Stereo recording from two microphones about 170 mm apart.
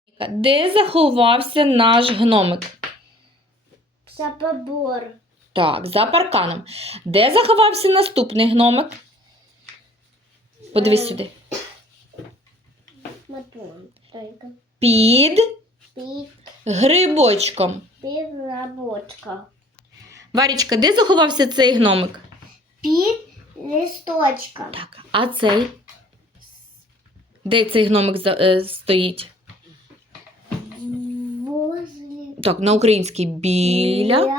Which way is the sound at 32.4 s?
35° right (ahead or behind).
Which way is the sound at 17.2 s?
40° right (ahead or behind).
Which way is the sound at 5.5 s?
30° right (ahead or behind).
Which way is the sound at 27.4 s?
30° right (ahead or behind).